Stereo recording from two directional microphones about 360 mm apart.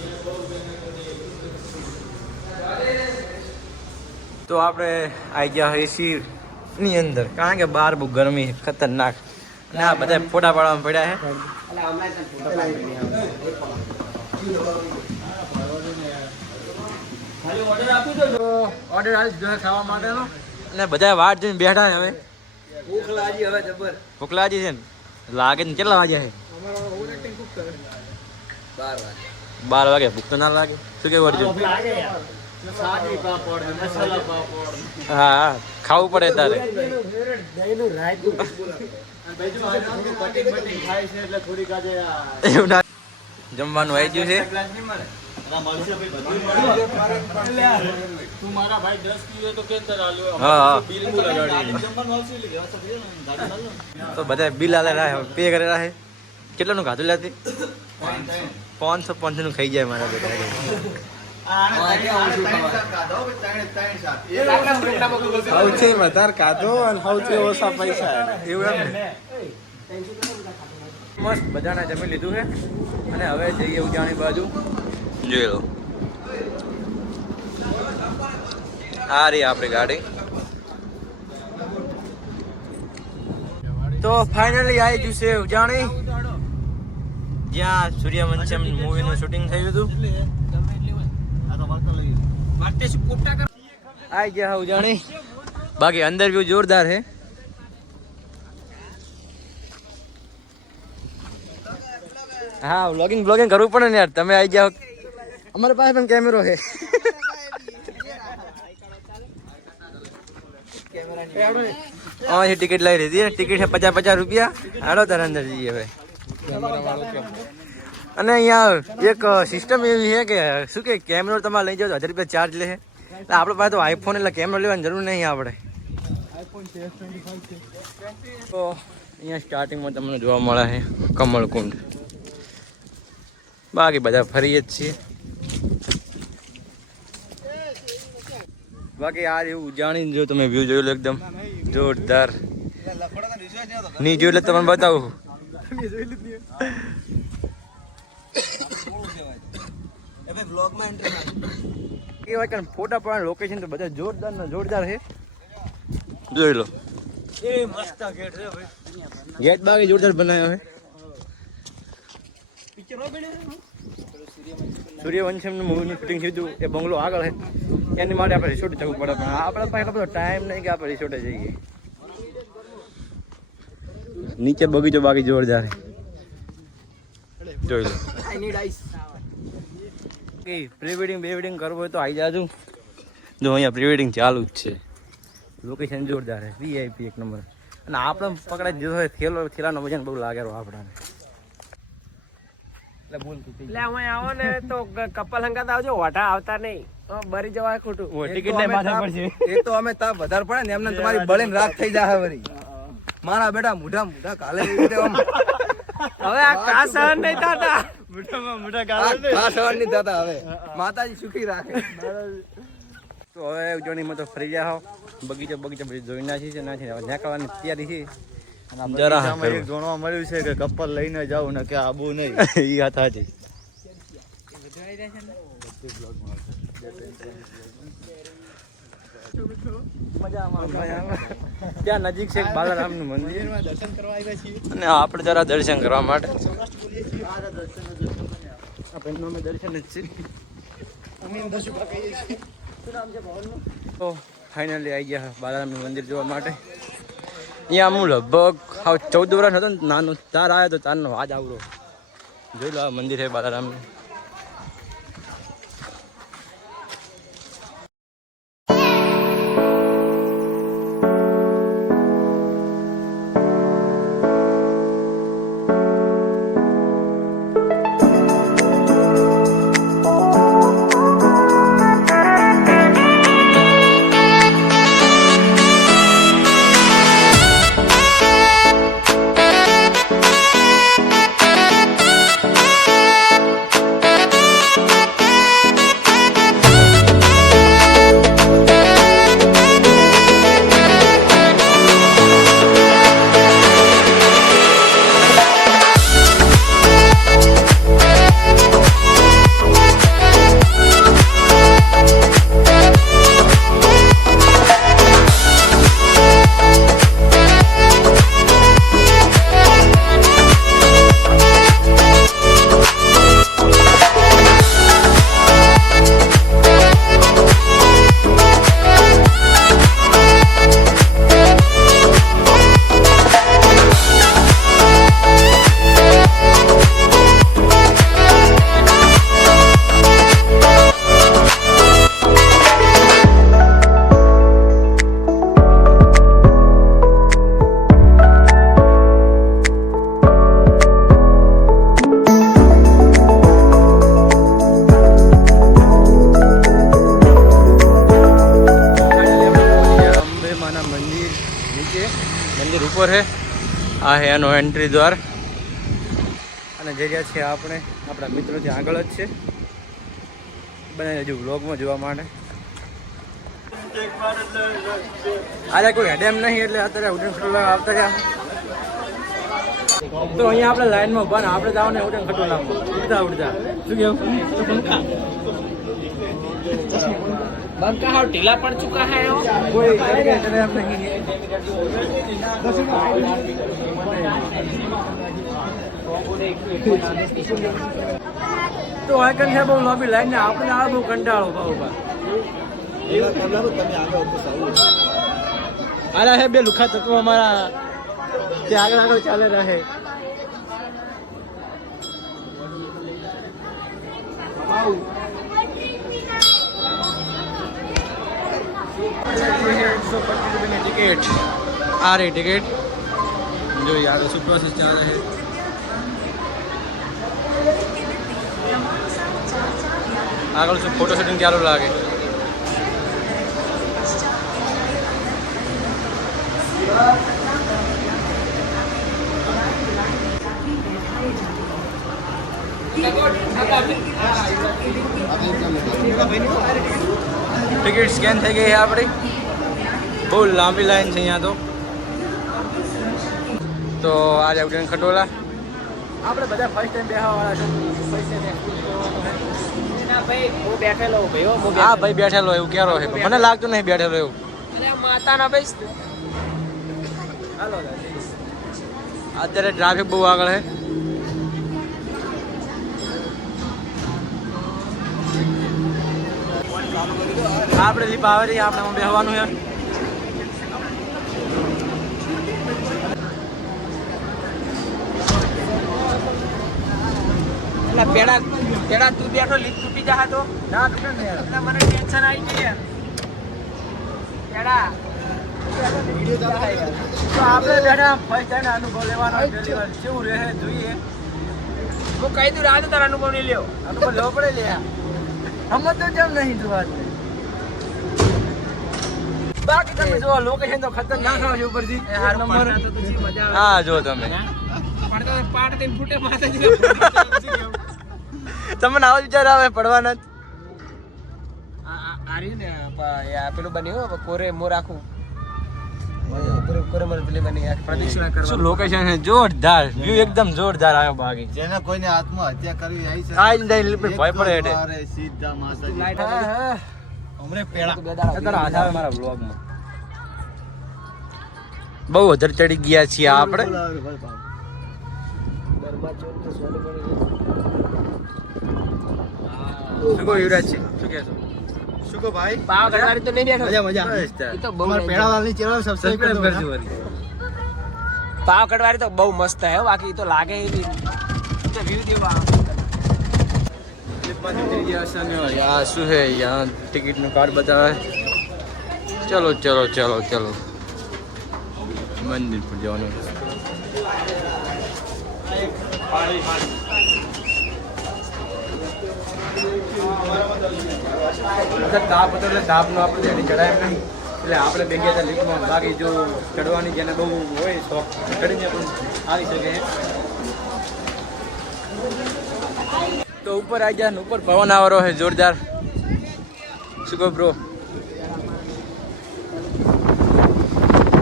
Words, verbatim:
તો આપણે આવી ગયા એસી ની અંદર, કારણ કે બહાર બહુ ગરમી ખતરનાક, અને આ બધા ફોટા પાડવામાં પડ્યા છે. ઓર્ડર આવી ગયો ખાવા માટેનો, અને બધા વાટ જોઈને બેઠા છે. હવે ભૂખ લાગી, હવે જબર ભૂખ લાગી છે ને, લાગે ને. કેટલા વાગ્યા છે? બાર વાગે. બાર વાગે ભૂખ તો ના લાગે? શું કેવું અર્જુન? હા, ખાવું પડે તારે. જમવાનું આવી ગયું છે. તો બધા બિલ આલે પે કરે રહે. કેટલાનું ખાધું લાતી? પાંચસો પાંચસો નું ખાઈ જાય મારા બેટા. મસ્ત બધાને જમી લીધું છે, અને હવે જઈએ ઉજાણી બાજુ. જોઈ લો, આ રહી આપણી ગાડી. તો ફાઇનલી આવી ગયું છે ઉજાણી, જ્યાં સૂર્યવંશમ મૂવી નું શૂટિંગ થયું હતું. આવી ગયા ઉજાણી. બાકી અંદર વ્યૂ જોરદાર છે. હા, વ્લોગિંગ બ્લોગિંગ કરવું પડે ને યાર. તમે આવી જાઓ, અમારી પાસે પણ કેમેરો છે. ટિકિટ લઈ લીધી. ટિકિટ છે પચાસ પચાસ રૂપિયા. હાલો તારે અંદર જઈએ હવે. અને અહીંયા એક સિસ્ટમ એવી છે કે શું કે કેમેરો તમારે લઈ જાઓ તો હજાર રૂપિયા ચાર્જ લે. એટલે આપણા પાસે તો આઈફોન, એટલે કેમેરો લેવાની જરૂર નહીં આપણે. તો અહીંયા સ્ટાર્ટિંગમાં તમને જોવા મળે છે કમળકુંડ. બાકી બધા ફરીએ જ છીએ. બાકી આ એવું જાણીને જો તમે વ્યૂ જોયું એકદમ જોરદાર. નહીં જોયું એટલે તમને બતાવું. ફોટા પાડવાનું લોકેશન તો બધા જોરદાર ને જોરદાર છે. જોઈ લો, ગેટ બાકી જોરદાર બનાવ્યો છે. સૂર્યવંશમનું મૂવીનું શૂટિંગ થયું એ બંગલો આગળ છે એની માટે આપણે રિસોર્ટ જવું પડે પણ આપણે પાસે એટલો બધો ટાઈમ નહીં કે આપણે રિસોર્ટે જઈએ. નીચે બગીચો બાકી જોરદાર જોઈ લો. પ્રી વેડિંગ બે વેડિંગ કરવું હોય તો આવી જાજો. જો અહીંયા પ્રી વેડિંગ ચાલુ જ છે. લોકેશન જોરદાર છે, વીઆઈપી એક નંબર. અને આપણે પકડાઈ દીધો હોય થેલો થેલાનો વજન બહુ લાગે આપણને. એટલે અમે આવો ને તો કપલ હંગાત આવજો, વાટા આવતા નહીં બરી જવાય ખોટું. ટિકિટ ને માથે પડશે એ તો અમે તાપ વધારે પડે ને એમને તમારી બળીને રાત થઈ જાય વરી. મારા બેટા મુઢા મુઢા કાલે હવે આ કા સહન નહીં થતા. મુઢામાં મુઢા કાલે કા સહન નહીં થતા. હવે માતાજી સુખી રાખે. તો હવે ઉજવણીમાં તો ફરી જાઓ. બગીચો બગીચો બધી જોઈ નાખી છે નાખી નીકળવાની તૈયારી છે. જરા જોણવા મળ્યું છે કે કપલ લઈને જાવ ને કે આબુ નહીં. એ વાત સાચી. ત્યાં નજીક છે બાલારામ નું મંદિર દર્શન કરવા આવ્યા છીએ અને આપણે જરા દર્શન કરવા માટે દર્શન જ છે. તો ફાઇનલી આવી ગયા બાલારામ નું મંદિર જોવા માટે. અહીંયા હું લગભગ ચૌદ વર્ષ હતો ને નાનો તાર આવ્યો તો તારનો આજ આવડો. જોઈ લો આ મંદિર છે બાલારામનું. મંદિર ઉપર છે આ છે એનો એન્ટ્રી દ્વાર અને જગ્યા છે આપણે આપણા મિત્રોથી આગળ જ છે બને હજુ વ્લોગમાં જોવા માટે આજે કોઈ હેડેમ નહીં એટલે અત્યારે ઉડન ખટોલા આવતા રહ્યા તો અહીંયા આપણે લાઈનમાં ઉભા ને આપણે જવાનું ઉડન ખટોલામાં ઉડતા ઉડતા શું કેવું બંકા હાવ ઢીલા પડ ચુકા હે કોઈ હેડેમ નહીં તો આઈકન છે બહુ લાંબી લાઈન ને આપણે આ બહુ કંટાળો ભાવ આલા હે બે લુખા તત્વો અમારા તે આગળ આગળ ચાલે રહે એકસો પચીસ રૂપિયાની ટિકિટ આ રહી ટિકિટ જો યાર શું પ્રોસેસ ચાલે છે આગળ શું ફોટો શૂટિંગ ચાલુ લાગે ટિકિટ સ્કેન થઈ ગઈ છે આપણી બહુ લાંબી લાઈન છે અહીંયા તો તો આજે ઉડન ખટોલા આપણે બધા ફર્સ્ટ ટાઈમ બેસવાવાળા છે ફર્સ્ટ ટાઈમ ના ભાઈ હું બેઠેલો ભાઈઓ હા ભાઈ બેઠેલો એવું ક્યારો છે મને લાગતું નહીં બેઠેલો એવું એટલે માતાના ભાઈ હાલો અત્યારે ટ્રાફિક બહુ આગળ છે આપણે લીપ આવે રહી આપણે બેસવાનું છે પેડા પેડા તું બેઠો લીપ તૂટી જા તો ના તૂટે ને એટલે મને ટેન્શન આવી ગઈ પેડા તો આપણે બેઠા ફર્સ્ટ ટાઈમ અનુભવ લેવાનો કેવું રહે જોઈએ હું કહી દઉં રાત તારા અનુભવ નહીં લ્યો અનુભવ લેવો પડે લે હમ તો કેમ નહીં જોવા બાકી તમે જો લોકેશન તો ખતરનાક આવે ઉપરથી હાર નંબર હા જો તમે પડતા પાડ દઈને ફૂટે માથે તમને આવો વિચાર આવે પડવાના આ રી ને પેલું બન્યું કોરે મોર આખું લોકેશન જોરદાર વ્યૂ એકદમ જોરદાર આવ્યો બાકી જેને કોઈને આત્મહત્યા કરવી આવી છે આ જ ભય પડે એટલે સીધા માસાજી લાઈટ હમણે પેડા તારા હાથ આવે મારા વ્લોગમાં બહુ વધારે ચડી ગયા છીએ આપણે શું કહો યુવરાજ છે શું કહેશો શું કહો ભાઈ પાવાગઢ વાળી તો નહીં બેઠો મજા મજા એ તો બહુ પેડાવાળની ચેનલ સબસ્ક્રાઇબ કરજો પાવાગઢ વાળી તો બહુ મસ્ત હે બાકી તો લાગે એ તો વ્યૂ દેવા યાર શું હે યાર ટિકિટ નું કાર્ડ બતાવે ચલો ચલો ચલો ચલો મંદિર પર જવાનું તાપ હતો એટલે તાપ નો આપણે ચડાય નહીં એટલે આપણે બે ગયા હતા લીફ્ટમાં બાકી જો ચડવાની જેને બહુ હોય શોખ ચડીને પણ આવી શકે તો ઉપર આવી જાય ઉપર પવન આવરો છે જોરદાર શું કહો બ્રો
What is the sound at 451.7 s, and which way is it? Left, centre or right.
Speech, centre.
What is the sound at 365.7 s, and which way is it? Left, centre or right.
A man's voice, centre.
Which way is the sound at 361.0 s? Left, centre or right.
Centre.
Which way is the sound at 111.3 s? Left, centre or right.
Right.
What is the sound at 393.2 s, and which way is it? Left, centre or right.
Speech, centre.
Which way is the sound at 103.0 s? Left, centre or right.
Right.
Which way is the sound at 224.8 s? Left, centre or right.
Left.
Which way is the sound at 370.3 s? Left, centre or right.
Centre.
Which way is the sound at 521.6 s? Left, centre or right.
Centre.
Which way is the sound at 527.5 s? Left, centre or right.
Centre.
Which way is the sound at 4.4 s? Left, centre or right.
Centre.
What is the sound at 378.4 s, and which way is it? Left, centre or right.
Speech, centre.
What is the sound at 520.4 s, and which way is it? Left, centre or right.
Speech, centre.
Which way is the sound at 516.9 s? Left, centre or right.
Centre.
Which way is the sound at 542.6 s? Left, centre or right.
Centre.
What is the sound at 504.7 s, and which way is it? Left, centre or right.
Speech, right.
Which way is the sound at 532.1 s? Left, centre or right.
Centre.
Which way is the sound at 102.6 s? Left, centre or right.
Centre.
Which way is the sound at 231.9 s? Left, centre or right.
Centre.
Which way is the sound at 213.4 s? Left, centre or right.
Centre.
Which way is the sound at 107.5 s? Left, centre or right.
Centre.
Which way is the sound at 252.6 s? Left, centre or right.
Centre.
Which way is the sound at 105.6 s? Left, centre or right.
Centre.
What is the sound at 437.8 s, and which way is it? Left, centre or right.
Speech, centre.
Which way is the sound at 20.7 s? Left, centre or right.
Centre.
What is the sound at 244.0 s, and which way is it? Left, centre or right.
A man's voice, centre.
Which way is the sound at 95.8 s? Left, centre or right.
Centre.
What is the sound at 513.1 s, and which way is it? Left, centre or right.
Speech, centre.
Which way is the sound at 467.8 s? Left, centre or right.
Centre.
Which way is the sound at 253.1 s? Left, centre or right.
Centre.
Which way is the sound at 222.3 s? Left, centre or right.
Centre.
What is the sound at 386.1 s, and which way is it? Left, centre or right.
Speech, centre.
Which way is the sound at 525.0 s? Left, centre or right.
Left.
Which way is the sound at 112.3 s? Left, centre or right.
Centre.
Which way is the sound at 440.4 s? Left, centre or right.
Centre.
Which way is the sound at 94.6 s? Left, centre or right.
Centre.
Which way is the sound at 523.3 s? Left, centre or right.
Centre.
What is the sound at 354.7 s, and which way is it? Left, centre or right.
A man's voice, centre.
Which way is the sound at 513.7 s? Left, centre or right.
Centre.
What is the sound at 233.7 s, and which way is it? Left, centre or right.
Speech, right.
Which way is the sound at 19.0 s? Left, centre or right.
Left.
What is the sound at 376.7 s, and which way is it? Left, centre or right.
Chatter, centre.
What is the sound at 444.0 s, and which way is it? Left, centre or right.
Speech, centre.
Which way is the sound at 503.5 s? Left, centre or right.
Centre.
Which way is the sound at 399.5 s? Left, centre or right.
Centre.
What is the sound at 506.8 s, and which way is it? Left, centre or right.
Speech, centre.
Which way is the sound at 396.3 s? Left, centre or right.
Centre.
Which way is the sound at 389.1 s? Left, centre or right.
Centre.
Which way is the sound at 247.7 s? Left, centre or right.
Centre.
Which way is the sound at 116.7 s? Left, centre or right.
Left.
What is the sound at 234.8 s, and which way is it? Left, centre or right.
Speech, centre.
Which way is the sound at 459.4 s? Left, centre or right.
Centre.